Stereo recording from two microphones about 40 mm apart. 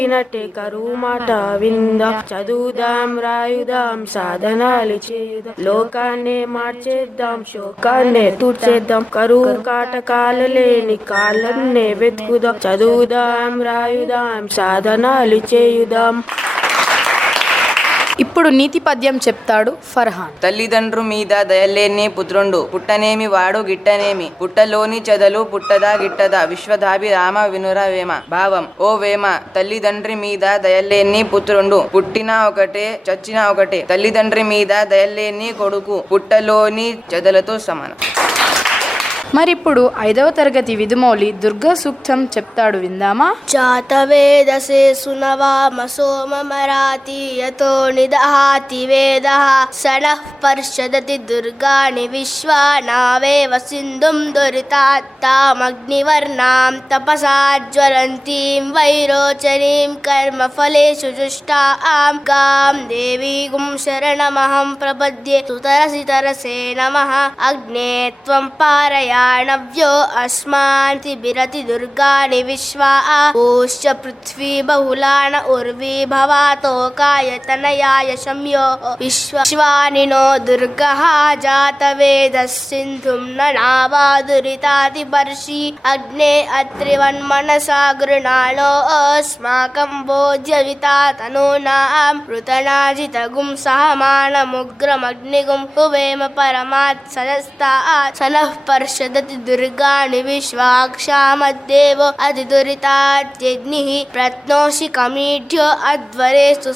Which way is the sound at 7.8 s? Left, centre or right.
Left.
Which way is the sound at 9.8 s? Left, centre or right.
Left.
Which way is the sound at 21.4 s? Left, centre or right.
Centre.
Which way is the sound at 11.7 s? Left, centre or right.
Left.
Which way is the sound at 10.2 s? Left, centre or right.
Left.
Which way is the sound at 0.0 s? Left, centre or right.
Left.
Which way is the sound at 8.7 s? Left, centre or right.
Left.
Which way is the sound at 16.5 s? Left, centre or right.
Centre.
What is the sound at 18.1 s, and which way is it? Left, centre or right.
A woman's voice, centre.